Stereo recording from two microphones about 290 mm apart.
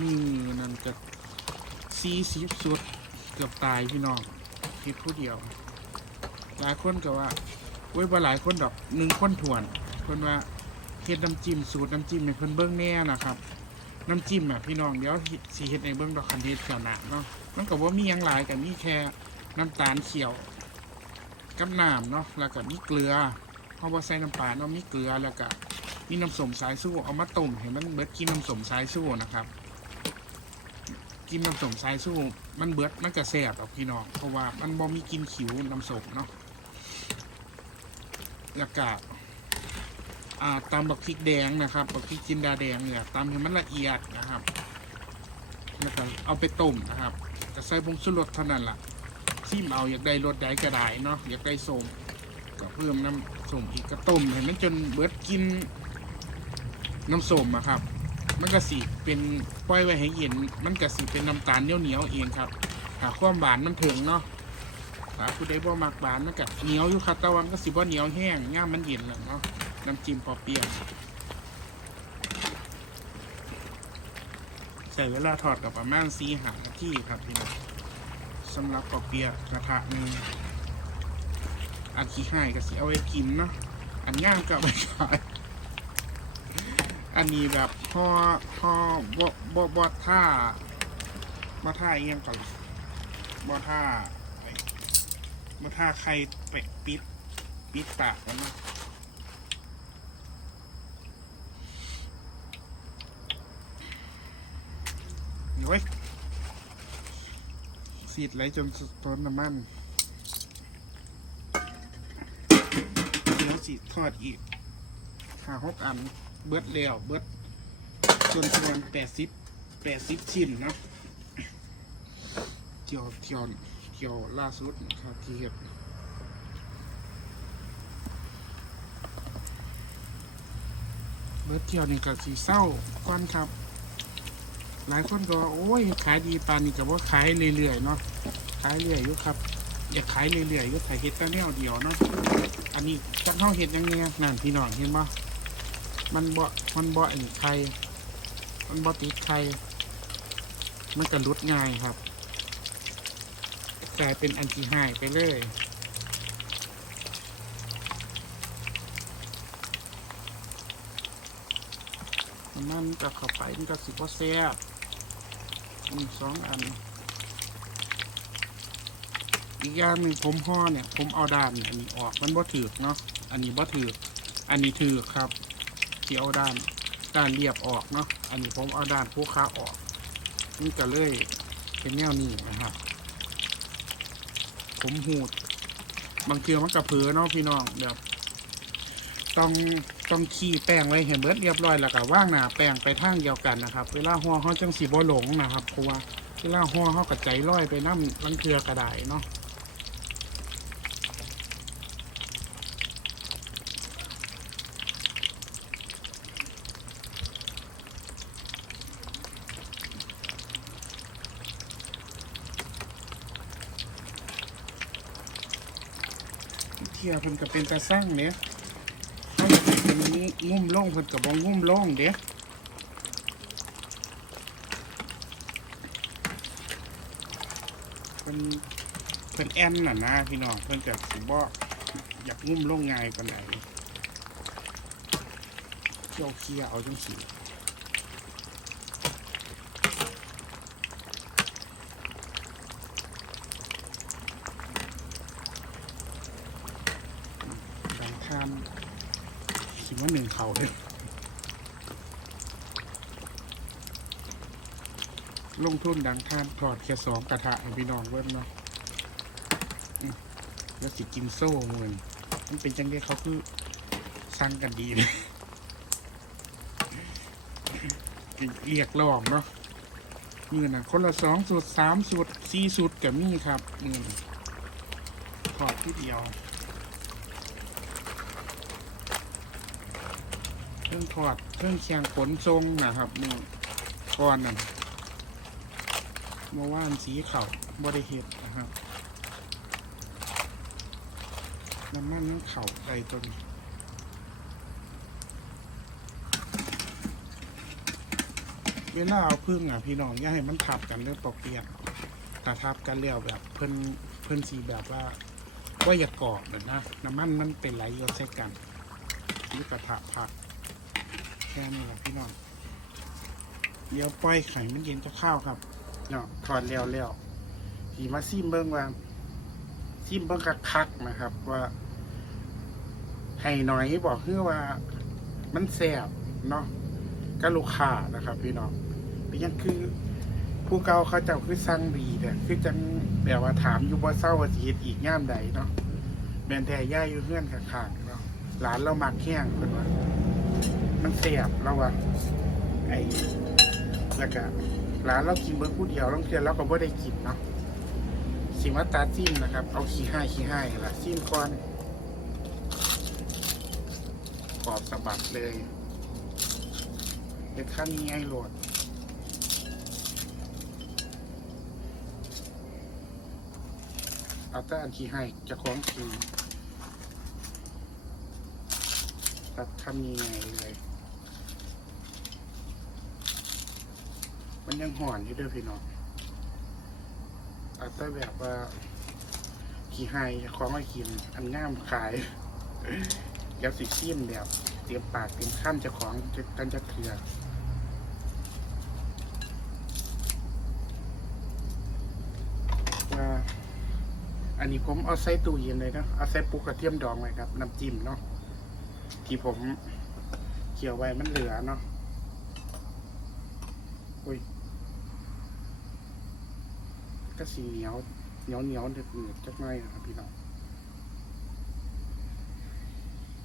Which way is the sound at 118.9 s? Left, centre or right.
Right.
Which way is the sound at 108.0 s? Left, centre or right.
Right.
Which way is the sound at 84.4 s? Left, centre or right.
Right.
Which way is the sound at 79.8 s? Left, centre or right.
Centre.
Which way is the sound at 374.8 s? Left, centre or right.
Centre.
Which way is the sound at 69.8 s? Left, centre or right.
Right.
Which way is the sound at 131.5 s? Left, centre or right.
Right.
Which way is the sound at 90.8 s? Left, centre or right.
Centre.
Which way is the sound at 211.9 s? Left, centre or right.
Centre.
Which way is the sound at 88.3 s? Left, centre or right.
Right.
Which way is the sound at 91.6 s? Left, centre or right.
Right.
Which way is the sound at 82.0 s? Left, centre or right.
Right.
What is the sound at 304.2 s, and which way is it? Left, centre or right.
Speech, centre.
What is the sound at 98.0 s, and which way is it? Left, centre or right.
Speech, right.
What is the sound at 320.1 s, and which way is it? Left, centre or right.
Speech, centre.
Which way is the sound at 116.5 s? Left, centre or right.
Centre.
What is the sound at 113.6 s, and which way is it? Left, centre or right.
Speech, right.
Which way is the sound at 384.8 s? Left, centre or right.
Centre.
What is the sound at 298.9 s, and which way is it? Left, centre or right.
Speech, right.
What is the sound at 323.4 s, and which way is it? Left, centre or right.
Speech, centre.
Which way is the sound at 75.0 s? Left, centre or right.
Right.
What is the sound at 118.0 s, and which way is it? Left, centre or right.
Coin, centre.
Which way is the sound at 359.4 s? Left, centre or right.
Centre.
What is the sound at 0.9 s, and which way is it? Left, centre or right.
Speech, right.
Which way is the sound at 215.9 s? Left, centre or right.
Centre.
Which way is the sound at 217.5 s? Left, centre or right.
Right.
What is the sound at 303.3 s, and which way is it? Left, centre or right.
Speech, centre.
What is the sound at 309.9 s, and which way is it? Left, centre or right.
Speech, right.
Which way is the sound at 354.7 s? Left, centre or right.
Centre.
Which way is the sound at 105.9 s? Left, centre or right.
Centre.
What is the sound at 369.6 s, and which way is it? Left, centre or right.
Speech, centre.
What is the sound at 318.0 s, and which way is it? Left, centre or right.
Speech, centre.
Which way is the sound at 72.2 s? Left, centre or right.
Centre.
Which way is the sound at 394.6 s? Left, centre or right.
Centre.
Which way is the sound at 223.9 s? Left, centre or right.
Centre.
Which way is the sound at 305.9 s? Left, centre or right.
Centre.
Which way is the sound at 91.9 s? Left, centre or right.
Right.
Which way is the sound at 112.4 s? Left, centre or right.
Centre.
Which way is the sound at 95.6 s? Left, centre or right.
Right.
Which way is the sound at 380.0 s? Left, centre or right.
Centre.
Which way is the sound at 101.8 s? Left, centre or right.
Centre.